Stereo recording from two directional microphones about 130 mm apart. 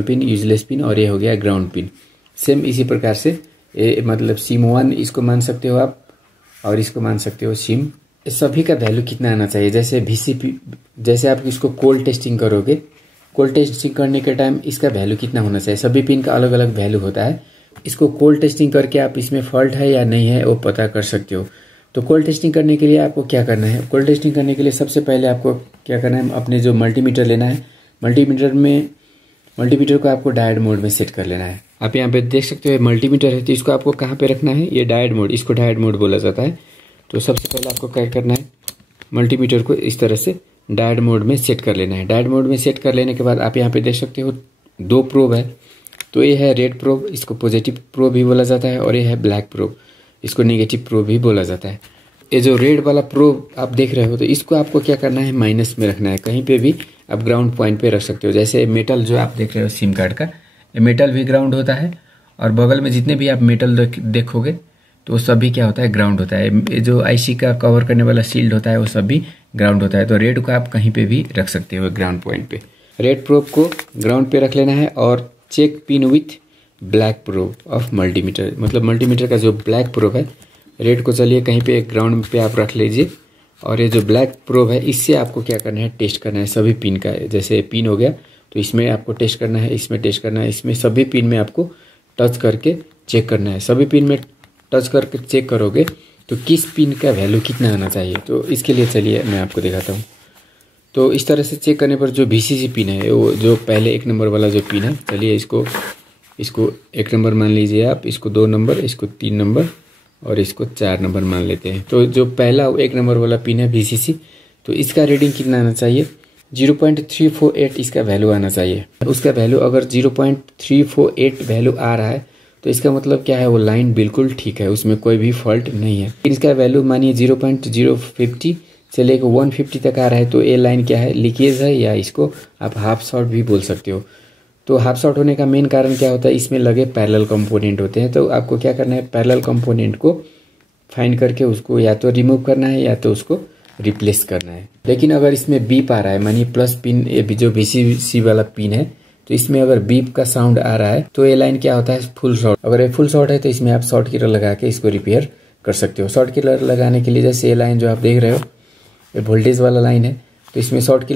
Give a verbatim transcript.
Pin, useless pin और ये हो गया ग्राउंड पिन। सेम इसी प्रकार से ए, मतलब सिम वन इसको मान सकते हो आप और इसको मान सकते हो सिम। सभी का वैल्यू कितना आना चाहिए, जैसे वीसीपी, जैसे आप इसको कोल्ड टेस्टिंग करोगे, कोल्ड टेस्टिंग करने के टाइम इसका वैल्यू कितना होना चाहिए। सभी पिन का अलग अलग वैल्यू होता है। इसको कोल्ड टेस्टिंग करके आप इसमें फॉल्ट है या नहीं है वो पता कर सकते हो। तो कोल्ड टेस्टिंग करने के लिए आपको क्या करना है, कोल्ड टेस्टिंग करने के लिए सबसे पहले आपको क्या करना है, अपने जो मल्टीमीटर लेना है, मल्टीमीटर में मल्टीमीटर को आपको डायोड मोड में सेट कर लेना है। आप यहाँ पे देख सकते हो मल्टीमीटर है, तो इसको आपको कहाँ पे रखना है, ये डायोड मोड, इसको डायोड मोड बोला जाता है। तो सबसे पहले आपको क्या करना है, मल्टीमीटर को इस तरह से डायोड मोड में सेट कर लेना है। डायोड मोड में सेट कर लेने के बाद आप यहाँ पे देख सकते हो दो प्रोब है, तो ये है रेड प्रोब, इसको पॉजिटिव प्रोब भी बोला जाता है, और ये है ब्लैक प्रोब, इसको नेगेटिव प्रोब भी बोला जाता है। ये जो रेड वाला प्रोब आप देख रहे हो, तो इसको आपको क्या करना है, माइनस में रखना है। कहीं पे भी आप ग्राउंड पॉइंट पे रख सकते हो। जैसे मेटल जो आप देख रहे हो सिम कार्ड का, ये मेटल भी ग्राउंड होता है, और बगल में जितने भी आप मेटल देखोगे तो वो सभी क्या होता है, ग्राउंड होता है। ये जो आईसी का कवर करने वाला शील्ड होता है वो सभी ग्राउंड होता है। तो रेड को आप कहीं पे भी रख सकते हो ग्राउंड पॉइंट पे। रेड प्रोब को ग्राउंड पे रख लेना है और check pin with black probe of multimeter, मतलब मल्टीमीटर का जो ब्लैक प्रोब है, रेड को चलिए कहीं पे ग्राउंड पे आप रख लीजिए, और ये जो ब्लैक प्रोब है इससे आपको क्या करना है, टेस्ट करना है सभी पिन का। जैसे पिन हो गया तो इसमें आपको टेस्ट करना है, इसमें टेस्ट करना है, इसमें सभी पिन में आपको टच करके चेक करना है। सभी पिन में टच करके चेक करोगे तो किस पिन का वैल्यू कितना आना चाहिए। तो इसके लिए चलिए मैं आपको दिखाता हूँ। तो इस तरह से चेक करने पर जो वीसीसी पिन है, वो जो पहले एक नंबर वाला जो पिन है, चलिए इसको इसको एक नंबर मान लीजिए आप, इसको दो नंबर, इसको तीन नंबर और इसको चार नंबर मान लेते हैं। तो जो पहला एक नंबर वाला पिन है वीसीसी, तो इसका रीडिंग कितना आना चाहिए, zero point three four eight इसका वैल्यू आना चाहिए। उसका वैल्यू अगर zero point three four eight value आ रहा है तो इसका मतलब क्या है, वो लाइन बिल्कुल ठीक है, उसमें कोई भी फॉल्ट नहीं है। इसका वैल्यू मानिए जीरो पॉइंट जीरो फिफ्टी से लेकर वन फिफ्टी तक आ रहा है, तो ये लाइन क्या है, लीकेज है, या इसको आप हाफ शॉर्ट भी बोल सकते हो। तो हाफ शॉर्ट होने का मेन कारण क्या होता है, इसमें लगे पैरेलल कंपोनेंट होते हैं। तो आपको क्या करना है, पैरेलल कंपोनेंट को फाइंड करके उसको या तो रिमूव करना है या तो उसको रिप्लेस करना है। लेकिन अगर इसमें बीप आ रहा है, मानिए प्लस पिन जो वीसीसी वाला पिन है, तो इसमें अगर बीप का साउंड आ रहा है तो ये लाइन क्या होता है, फुल शॉर्ट। अगर ये फुल शॉर्ट है तो इसमें आप शॉर्ट किलर लगा के इसको रिपेयर कर सकते हो। शॉर्ट किलर लगाने के लिए जैसे ये लाइन जो आप देख रहे हो, ये वोल्टेज वाला लाइन है, तो इसमें शॉर्ट किलर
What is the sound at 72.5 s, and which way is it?
Speech, 5° left (ahead or behind).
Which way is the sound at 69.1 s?
5° left (ahead or behind).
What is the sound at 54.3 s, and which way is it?
Speech, 10° left (ahead or behind).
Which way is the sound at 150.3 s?
Centre (ahead or behind).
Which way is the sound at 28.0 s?
20° left (ahead or behind).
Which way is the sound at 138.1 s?
Centre (ahead or behind).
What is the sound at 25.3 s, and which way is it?
Speech, 10° left (ahead or behind).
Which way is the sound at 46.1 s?
5° left (ahead or behind).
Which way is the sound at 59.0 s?
Centre (ahead or behind).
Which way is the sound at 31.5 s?
10° left (ahead or behind).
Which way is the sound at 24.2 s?
30° left (ahead or behind).